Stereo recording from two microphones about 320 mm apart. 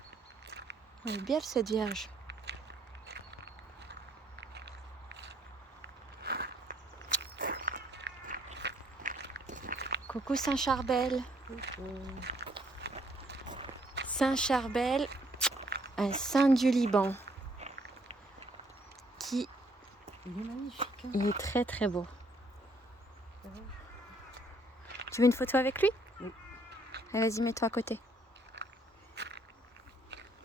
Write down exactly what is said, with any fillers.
Elle est belle cette vierge. Coucou Saint-Charbel. Saint-Charbel, un saint du Liban. Qui... Il est magnifique. Hein. Il est très très beau. Tu veux une photo avec lui? Oui. Allez, vas-y, mets-toi à côté.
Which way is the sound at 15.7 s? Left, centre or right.
Right.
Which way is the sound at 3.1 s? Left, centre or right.
Right.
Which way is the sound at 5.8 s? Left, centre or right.
Right.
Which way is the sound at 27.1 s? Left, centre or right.
Centre.